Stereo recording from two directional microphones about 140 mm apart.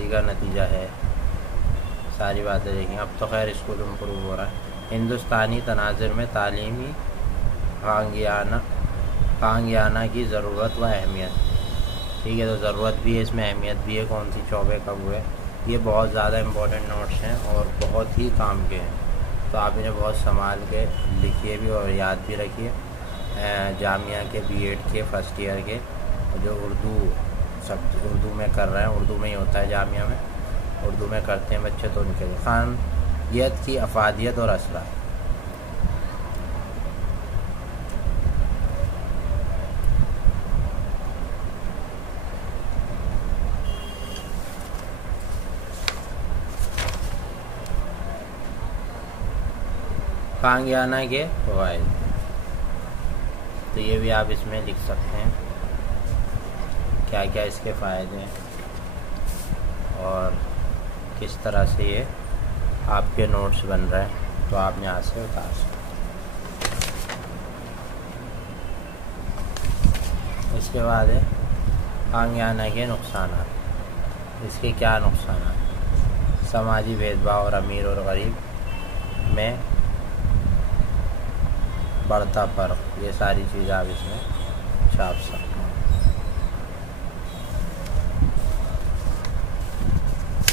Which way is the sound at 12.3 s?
10° left (ahead or behind).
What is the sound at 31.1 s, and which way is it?
Speech, 15° left (ahead or behind).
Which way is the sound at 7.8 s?
10° left (ahead or behind).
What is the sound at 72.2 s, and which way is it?
A man's voice, 10° left (ahead or behind).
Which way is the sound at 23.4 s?
15° left (ahead or behind).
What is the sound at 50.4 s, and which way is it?
Speech, 10° left (ahead or behind).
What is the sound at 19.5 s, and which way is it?
Speech, 15° left (ahead or behind).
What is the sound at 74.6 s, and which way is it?
A man's voice, 15° left (ahead or behind).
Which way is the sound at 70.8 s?
25° left (ahead or behind).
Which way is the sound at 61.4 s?
10° left (ahead or behind).